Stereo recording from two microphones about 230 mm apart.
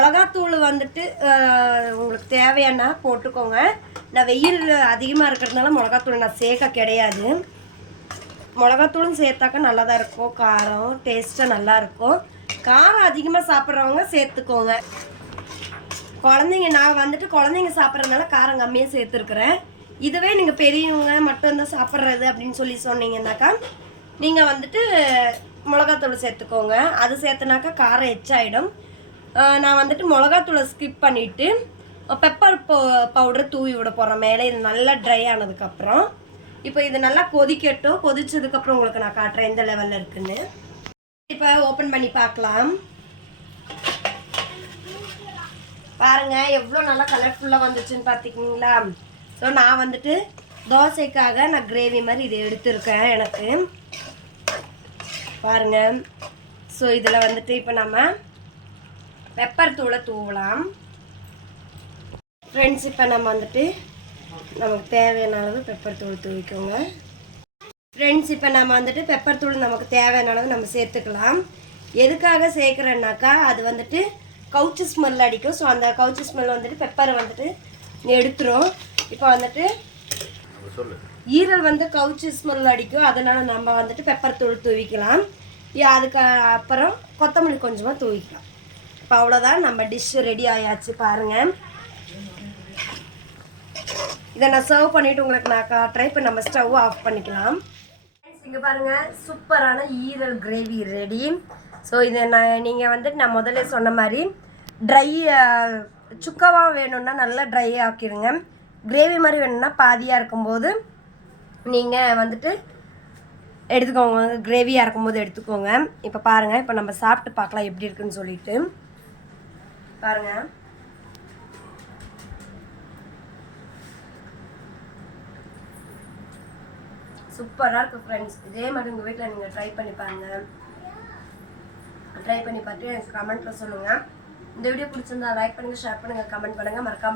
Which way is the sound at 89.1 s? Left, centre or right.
Right.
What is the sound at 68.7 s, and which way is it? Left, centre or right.
A woman's voice, right.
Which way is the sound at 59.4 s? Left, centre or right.
Right.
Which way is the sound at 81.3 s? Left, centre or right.
Right.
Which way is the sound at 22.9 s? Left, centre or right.
Right.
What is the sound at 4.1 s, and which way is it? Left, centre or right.
A woman's voice, right.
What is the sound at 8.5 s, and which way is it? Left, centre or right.
A woman's voice, right.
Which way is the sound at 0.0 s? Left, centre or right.
Right.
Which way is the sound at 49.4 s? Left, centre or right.
Right.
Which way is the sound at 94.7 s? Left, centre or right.
Right.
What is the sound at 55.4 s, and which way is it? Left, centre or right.
A woman's voice, right.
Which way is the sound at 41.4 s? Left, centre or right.
Right.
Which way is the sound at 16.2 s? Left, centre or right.
Right.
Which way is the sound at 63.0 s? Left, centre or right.
Right.